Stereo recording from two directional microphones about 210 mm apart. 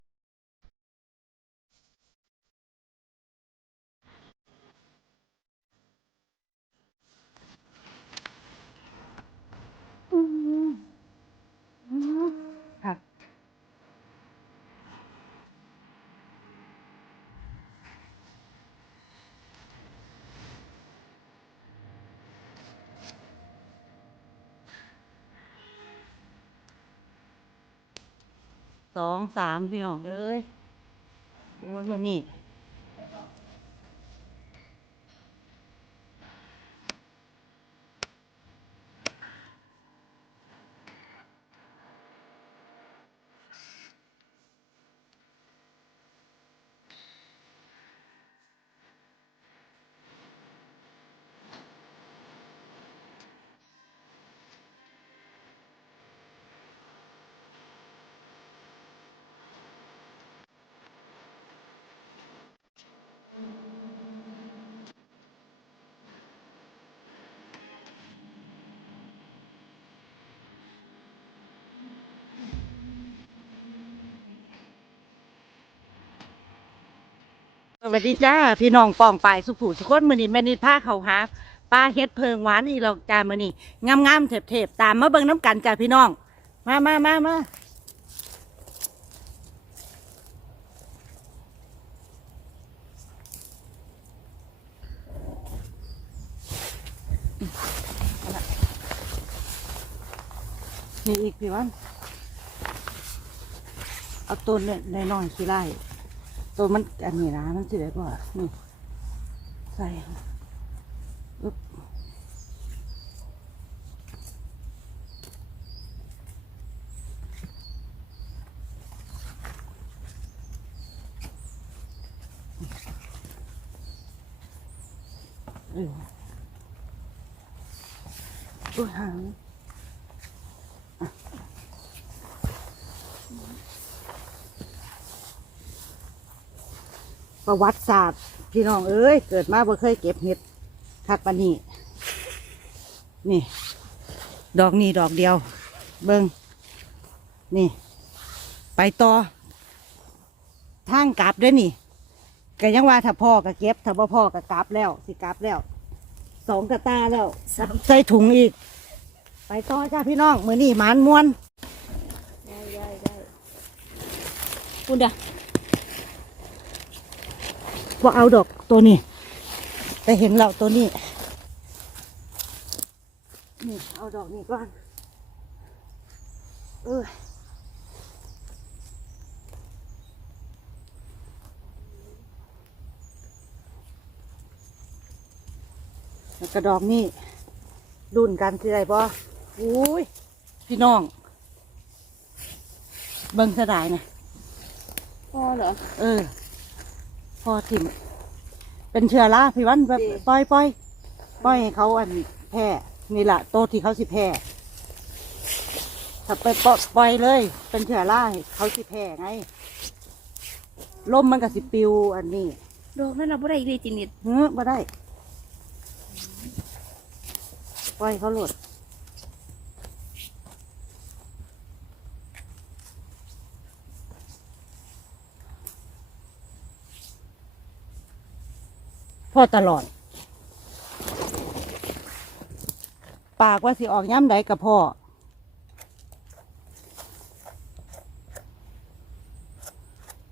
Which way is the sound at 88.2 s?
5° right (ahead or behind).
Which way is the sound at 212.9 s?
45° right (ahead or behind).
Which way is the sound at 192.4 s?
40° left (ahead or behind).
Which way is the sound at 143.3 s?
25° right (ahead or behind).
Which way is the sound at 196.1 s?
45° left (ahead or behind).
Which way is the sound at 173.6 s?
15° right (ahead or behind).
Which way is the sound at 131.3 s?
5° left (ahead or behind).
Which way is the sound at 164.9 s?
30° left (ahead or behind).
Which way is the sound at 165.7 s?
40° left (ahead or behind).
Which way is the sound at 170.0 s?
20° right (ahead or behind).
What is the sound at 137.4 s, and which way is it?
Speech, 20° right (ahead or behind).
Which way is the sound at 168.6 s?
30° left (ahead or behind).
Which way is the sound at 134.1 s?
5° left (ahead or behind).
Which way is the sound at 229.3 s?
20° left (ahead or behind).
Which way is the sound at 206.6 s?
15° right (ahead or behind).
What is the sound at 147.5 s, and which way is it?
Speech, 30° right (ahead or behind).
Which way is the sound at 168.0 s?
10° left (ahead or behind).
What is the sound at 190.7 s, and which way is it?
Speech, 20° right (ahead or behind).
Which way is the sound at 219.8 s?
Centre (ahead or behind).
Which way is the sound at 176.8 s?
10° right (ahead or behind).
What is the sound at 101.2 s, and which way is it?
Speech, 20° right (ahead or behind).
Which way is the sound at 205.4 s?
35° left (ahead or behind).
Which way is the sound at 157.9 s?
35° right (ahead or behind).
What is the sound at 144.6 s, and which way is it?
Speech, 45° right (ahead or behind).